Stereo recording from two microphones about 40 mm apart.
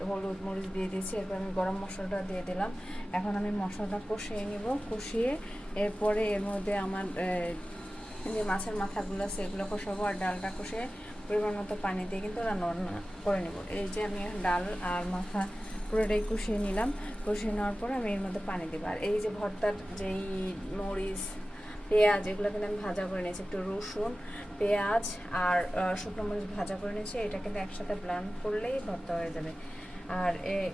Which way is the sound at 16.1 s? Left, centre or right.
Centre.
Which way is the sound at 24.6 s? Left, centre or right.
Left.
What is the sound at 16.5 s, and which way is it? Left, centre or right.
A woman's voice, left.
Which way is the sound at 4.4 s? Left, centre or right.
Left.